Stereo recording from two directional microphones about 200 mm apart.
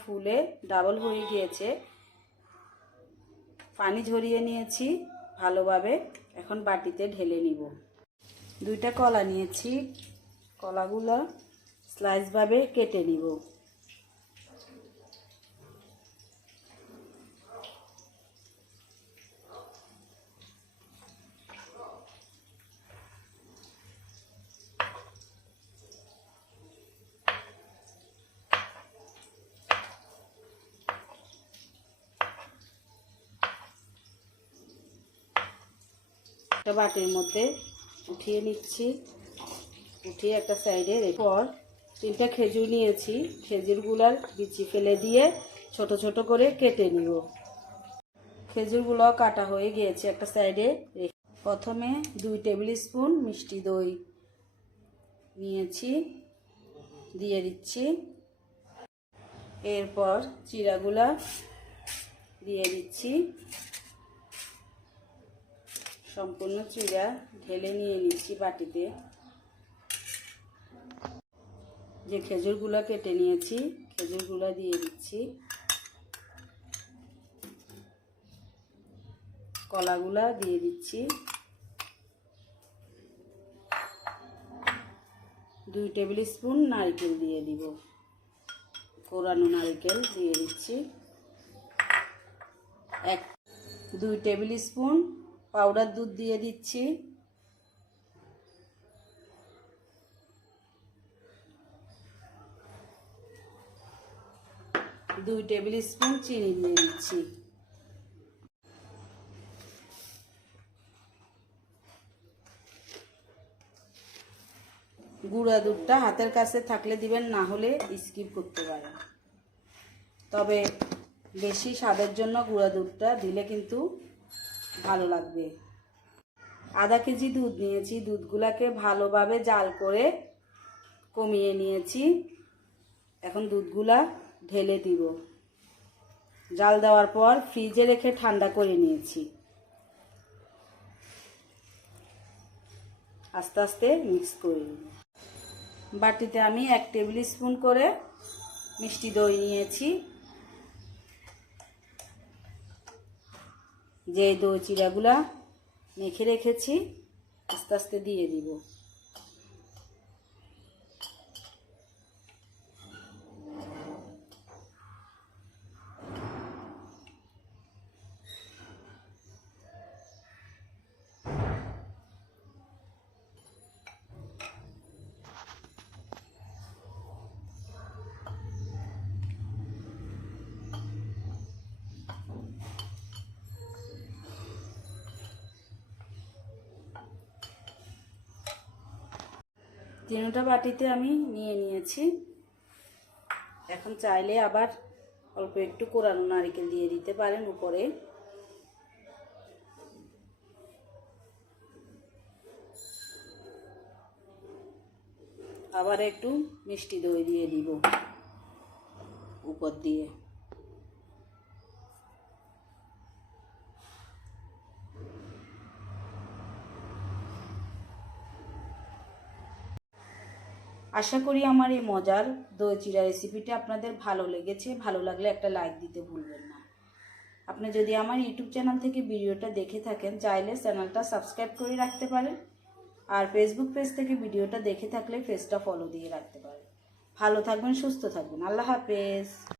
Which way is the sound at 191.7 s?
40° left (ahead or behind).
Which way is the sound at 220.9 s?
Centre (ahead or behind).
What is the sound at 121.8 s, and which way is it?
Speech, 25° right (ahead or behind).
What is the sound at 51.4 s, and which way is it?
Speech, 25° right (ahead or behind).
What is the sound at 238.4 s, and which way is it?
A woman's voice, 5° right (ahead or behind).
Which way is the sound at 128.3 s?
30° left (ahead or behind).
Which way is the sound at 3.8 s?
35° left (ahead or behind).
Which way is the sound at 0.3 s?
30° left (ahead or behind).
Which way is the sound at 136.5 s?
35° left (ahead or behind).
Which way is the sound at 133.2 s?
40° left (ahead or behind).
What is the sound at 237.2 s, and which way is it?
Speech, 5° right (ahead or behind).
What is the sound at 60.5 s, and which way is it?
A woman's voice, 30° left (ahead or behind).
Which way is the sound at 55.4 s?
30° right (ahead or behind).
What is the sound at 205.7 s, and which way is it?
A woman's voice, 40° left (ahead or behind).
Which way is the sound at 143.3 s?
40° left (ahead or behind).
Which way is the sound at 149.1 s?
35° left (ahead or behind).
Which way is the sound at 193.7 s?
45° left (ahead or behind).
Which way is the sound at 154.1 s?
35° left (ahead or behind).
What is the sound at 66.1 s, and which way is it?
Speech, 35° left (ahead or behind).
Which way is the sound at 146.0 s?
40° left (ahead or behind).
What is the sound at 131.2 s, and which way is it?
Speech, 35° left (ahead or behind).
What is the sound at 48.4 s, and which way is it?
A woman's voice, 20° left (ahead or behind).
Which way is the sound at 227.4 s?
5° left (ahead or behind).